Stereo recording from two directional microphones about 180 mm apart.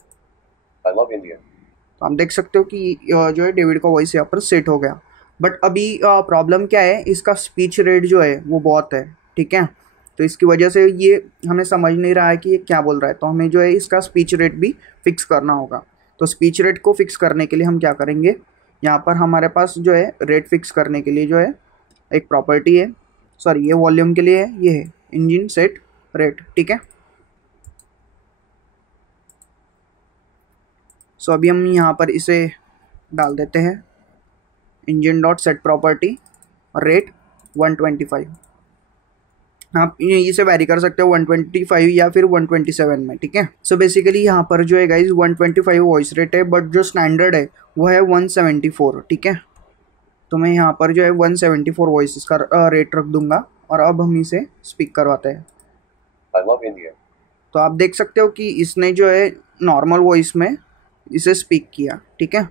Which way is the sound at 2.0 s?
50° right (ahead or behind).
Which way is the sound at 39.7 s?
55° right (ahead or behind).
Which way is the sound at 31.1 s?
50° right (ahead or behind).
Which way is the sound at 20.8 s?
45° right (ahead or behind).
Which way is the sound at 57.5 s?
50° right (ahead or behind).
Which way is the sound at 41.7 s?
55° right (ahead or behind).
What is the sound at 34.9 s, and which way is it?
Speech, 50° right (ahead or behind).